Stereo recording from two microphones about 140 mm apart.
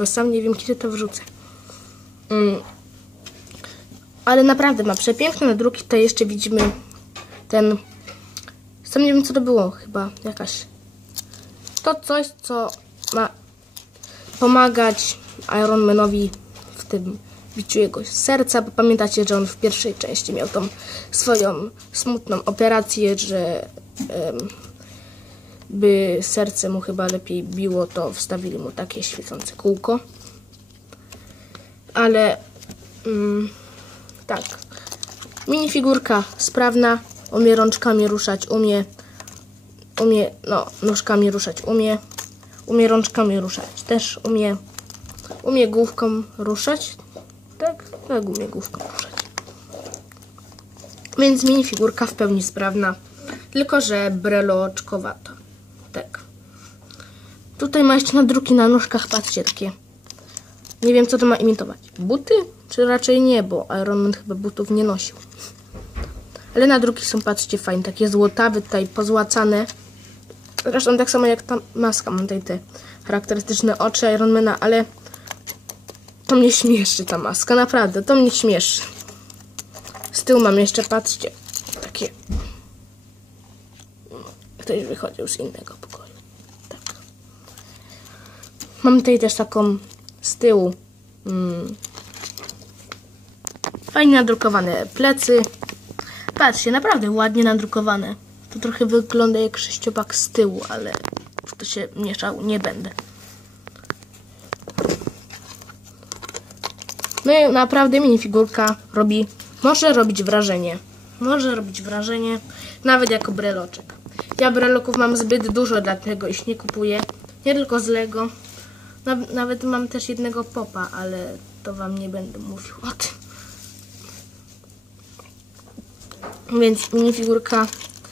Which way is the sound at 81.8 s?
5° left (ahead or behind).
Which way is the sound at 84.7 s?
20° left (ahead or behind).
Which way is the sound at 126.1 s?
10° right (ahead or behind).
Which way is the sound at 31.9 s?
10° left (ahead or behind).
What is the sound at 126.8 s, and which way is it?
Speech, 5° right (ahead or behind).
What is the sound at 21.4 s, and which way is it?
A woman's voice, 10° left (ahead or behind).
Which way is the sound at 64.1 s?
5° left (ahead or behind).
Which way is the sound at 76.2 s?
Centre (ahead or behind).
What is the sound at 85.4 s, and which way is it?
Whispering, 10° left (ahead or behind).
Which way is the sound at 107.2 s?
Centre (ahead or behind).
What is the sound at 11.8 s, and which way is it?
Speech, 5° left (ahead or behind).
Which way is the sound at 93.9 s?
5° left (ahead or behind).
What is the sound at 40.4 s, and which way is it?
A woman's voice, 5° left (ahead or behind).